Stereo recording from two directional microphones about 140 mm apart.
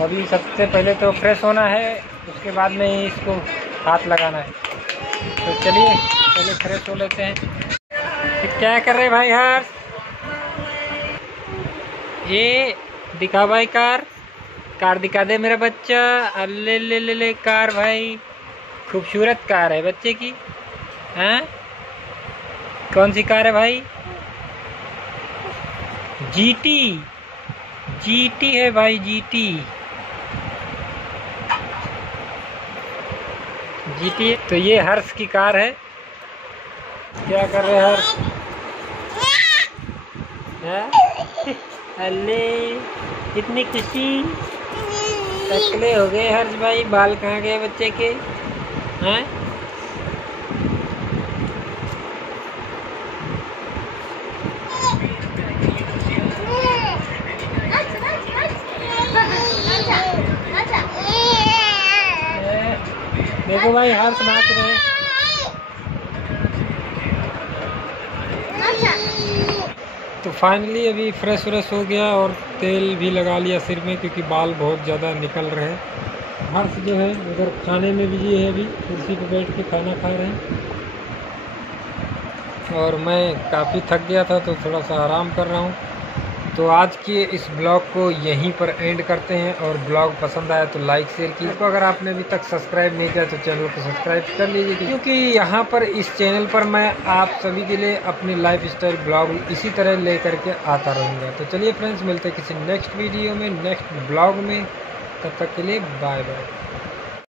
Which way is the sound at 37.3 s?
10° left (ahead or behind).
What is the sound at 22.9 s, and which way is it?
Speech, 10° right (ahead or behind).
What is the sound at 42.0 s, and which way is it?
A man's voice, 5° left (ahead or behind).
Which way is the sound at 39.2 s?
5° left (ahead or behind).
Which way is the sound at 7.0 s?
Centre (ahead or behind).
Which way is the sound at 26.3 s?
10° right (ahead or behind).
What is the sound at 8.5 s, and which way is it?
Speech, 5° right (ahead or behind).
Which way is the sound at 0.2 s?
20° left (ahead or behind).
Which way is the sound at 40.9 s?
5° right (ahead or behind).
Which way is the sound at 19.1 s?
5° right (ahead or behind).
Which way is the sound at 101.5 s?
15° right (ahead or behind).